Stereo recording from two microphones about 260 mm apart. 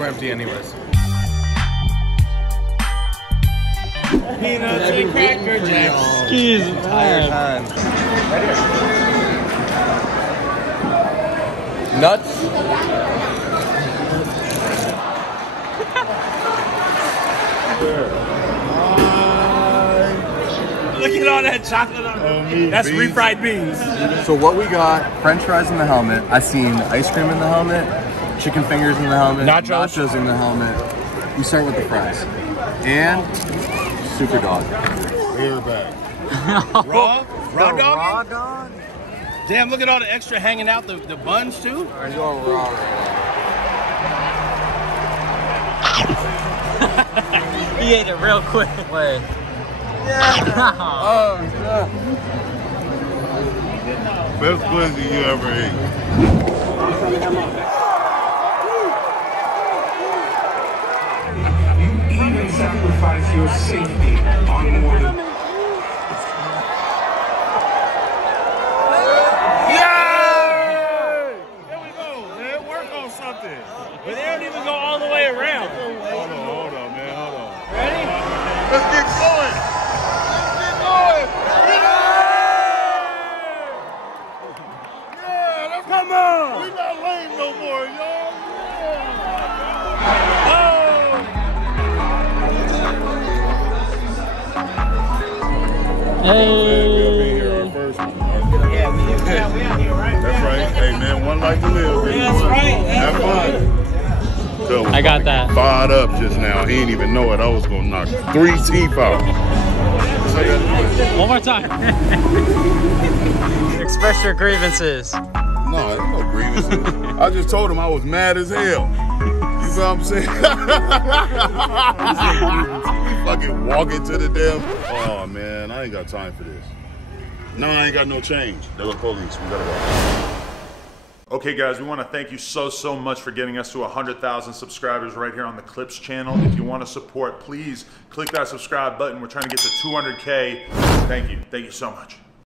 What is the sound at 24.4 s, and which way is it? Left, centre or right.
Speech, centre.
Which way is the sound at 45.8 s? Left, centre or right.
Centre.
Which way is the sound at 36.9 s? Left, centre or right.
Right.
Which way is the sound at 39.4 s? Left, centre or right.
Right.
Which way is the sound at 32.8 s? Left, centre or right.
Centre.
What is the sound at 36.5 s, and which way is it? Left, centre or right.
Speech, centre.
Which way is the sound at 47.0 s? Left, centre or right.
Right.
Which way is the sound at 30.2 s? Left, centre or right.
Centre.